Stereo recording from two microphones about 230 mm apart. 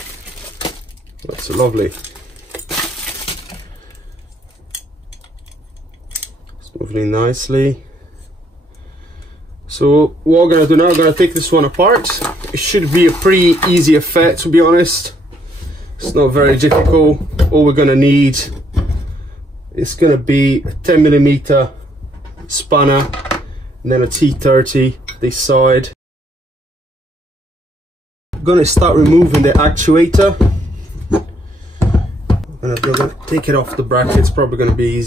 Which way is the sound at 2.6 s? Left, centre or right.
Centre.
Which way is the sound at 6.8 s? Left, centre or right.
Right.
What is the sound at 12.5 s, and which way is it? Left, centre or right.
Speech, right.